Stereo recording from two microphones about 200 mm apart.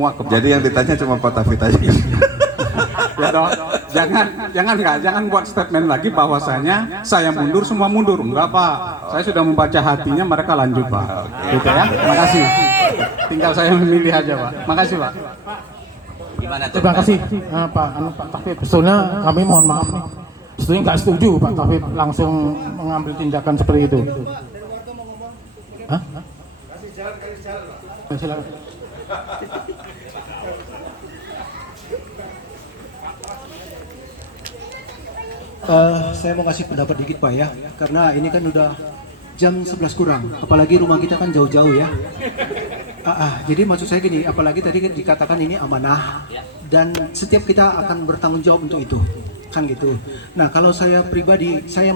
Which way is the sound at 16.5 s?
15° right (ahead or behind).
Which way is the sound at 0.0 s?
15° right (ahead or behind).